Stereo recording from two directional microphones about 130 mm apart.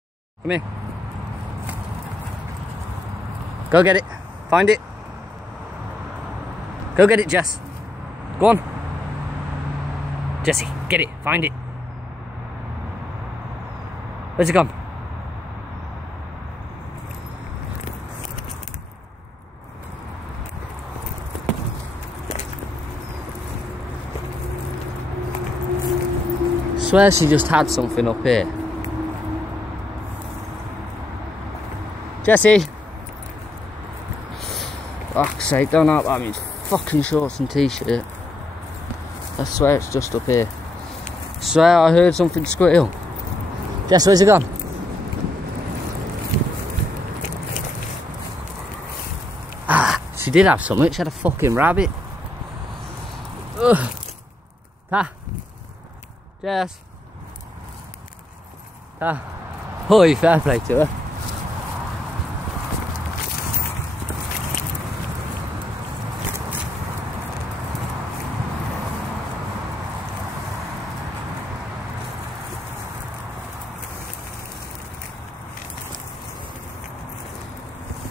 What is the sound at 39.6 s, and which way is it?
Speech, 20° left (ahead or behind).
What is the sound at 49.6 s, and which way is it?
Gasp, 10° right (ahead or behind).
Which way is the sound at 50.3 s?
10° right (ahead or behind).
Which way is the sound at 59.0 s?
10° right (ahead or behind).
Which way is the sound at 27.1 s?
20° right (ahead or behind).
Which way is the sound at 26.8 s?
10° right (ahead or behind).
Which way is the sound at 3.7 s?
10° right (ahead or behind).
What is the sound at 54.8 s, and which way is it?
Speech, 10° right (ahead or behind).